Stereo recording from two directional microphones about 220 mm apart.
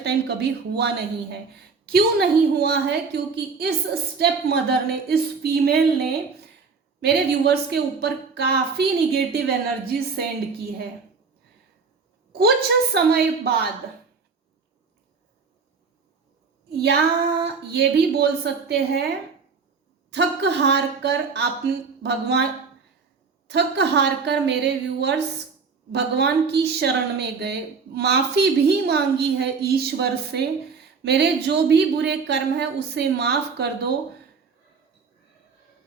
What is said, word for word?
Time कभी हुआ नहीं है। क्यों नहीं हुआ है? क्योंकि इस स्टेप मदर ने, इस फीमेल ने मेरे व्यूअर्स के ऊपर काफी निगेटिव एनर्जी सेंड की है। कुछ समय बाद, या ये भी बोल सकते हैं थक हार कर आप भगवान थक हार कर मेरे व्यूअर्स भगवान की शरण में गए, माफी भी मांगी है ईश्वर से, मेरे जो भी बुरे कर्म है उसे माफ कर दो।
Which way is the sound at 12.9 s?
45° right (ahead or behind).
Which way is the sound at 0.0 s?
50° right (ahead or behind).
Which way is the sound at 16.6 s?
50° right (ahead or behind).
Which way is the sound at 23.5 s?
50° right (ahead or behind).